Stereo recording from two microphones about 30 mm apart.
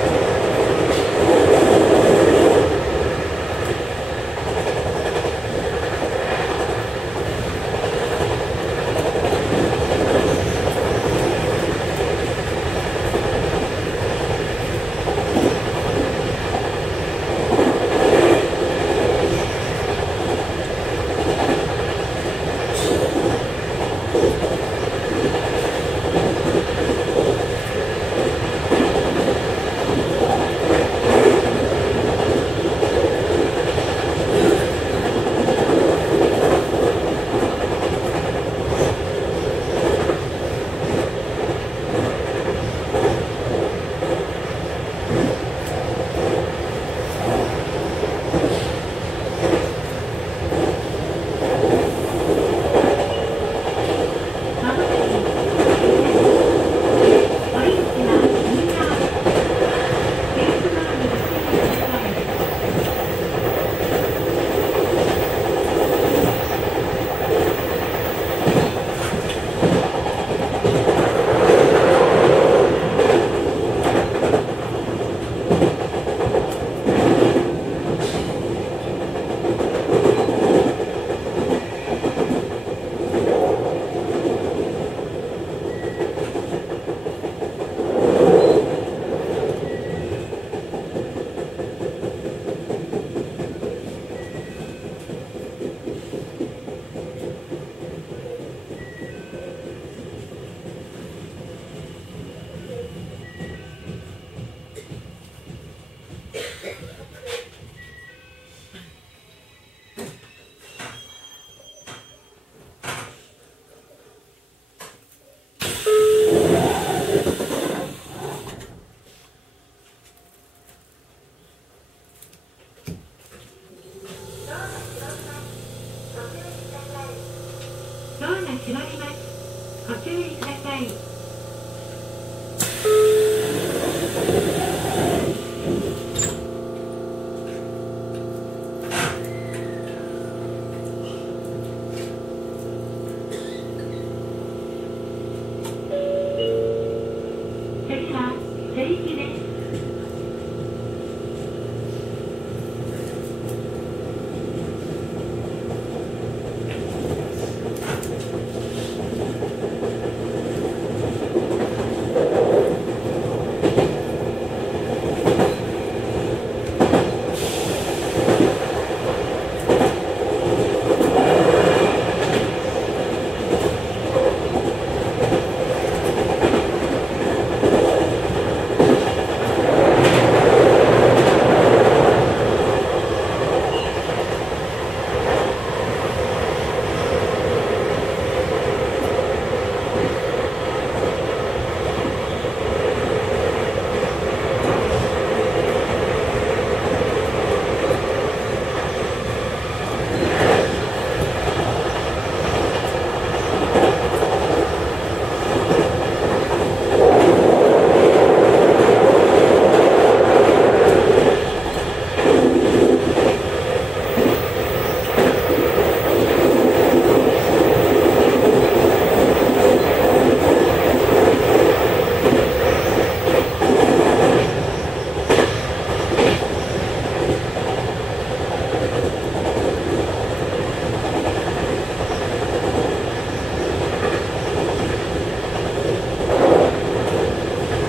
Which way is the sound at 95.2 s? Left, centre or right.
Centre.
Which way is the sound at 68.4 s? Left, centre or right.
Centre.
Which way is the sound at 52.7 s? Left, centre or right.
Centre.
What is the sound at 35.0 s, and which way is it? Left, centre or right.
Train, centre.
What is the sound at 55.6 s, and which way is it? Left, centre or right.
Train, centre.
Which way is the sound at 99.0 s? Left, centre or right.
Centre.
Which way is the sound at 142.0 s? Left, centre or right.
Centre.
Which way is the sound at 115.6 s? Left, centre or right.
Centre.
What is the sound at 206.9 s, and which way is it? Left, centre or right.
Train, centre.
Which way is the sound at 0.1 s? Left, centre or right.
Centre.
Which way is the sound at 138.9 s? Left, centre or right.
Centre.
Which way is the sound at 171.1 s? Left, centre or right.
Centre.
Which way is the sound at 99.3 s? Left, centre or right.
Centre.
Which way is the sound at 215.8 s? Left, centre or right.
Centre.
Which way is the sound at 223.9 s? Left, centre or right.
Centre.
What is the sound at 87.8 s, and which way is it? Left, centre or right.
Train, centre.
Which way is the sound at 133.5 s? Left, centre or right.
Centre.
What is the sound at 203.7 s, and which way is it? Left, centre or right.
Train, centre.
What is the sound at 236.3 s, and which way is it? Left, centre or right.
Vehicle, centre.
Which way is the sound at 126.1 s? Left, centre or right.
Centre.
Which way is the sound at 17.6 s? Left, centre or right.
Centre.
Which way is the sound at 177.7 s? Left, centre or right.
Centre.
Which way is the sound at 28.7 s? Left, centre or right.
Centre.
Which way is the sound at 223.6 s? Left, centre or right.
Right.